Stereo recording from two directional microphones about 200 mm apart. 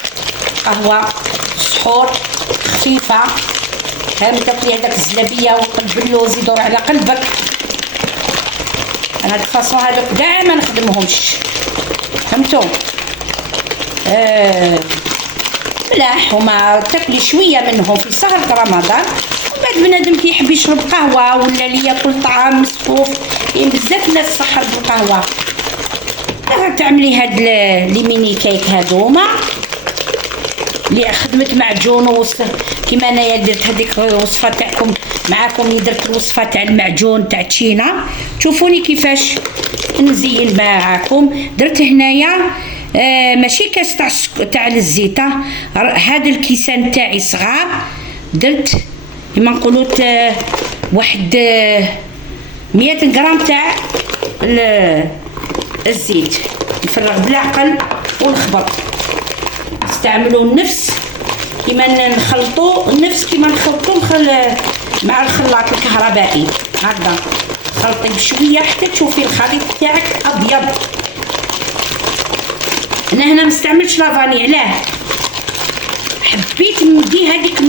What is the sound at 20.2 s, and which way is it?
Speech, 65° right (ahead or behind).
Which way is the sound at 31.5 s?
65° right (ahead or behind).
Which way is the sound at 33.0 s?
65° right (ahead or behind).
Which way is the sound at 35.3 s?
65° right (ahead or behind).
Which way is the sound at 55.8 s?
70° right (ahead or behind).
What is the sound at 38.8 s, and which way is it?
A woman's voice, 60° right (ahead or behind).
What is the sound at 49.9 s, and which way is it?
A woman's voice, 60° right (ahead or behind).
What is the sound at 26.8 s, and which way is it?
A woman's voice, 65° right (ahead or behind).